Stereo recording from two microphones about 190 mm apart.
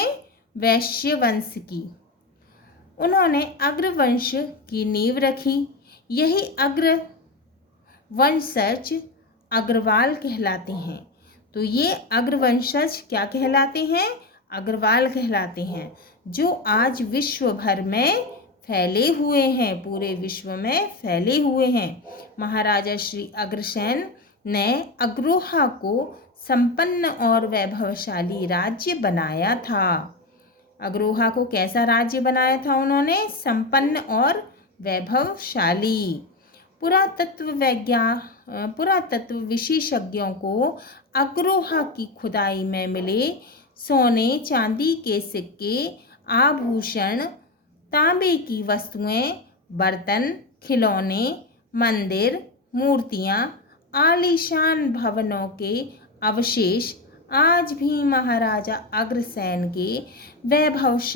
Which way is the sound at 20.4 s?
50° left (ahead or behind).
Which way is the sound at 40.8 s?
50° left (ahead or behind).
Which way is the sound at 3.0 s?
50° left (ahead or behind).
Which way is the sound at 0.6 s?
50° left (ahead or behind).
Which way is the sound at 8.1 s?
50° left (ahead or behind).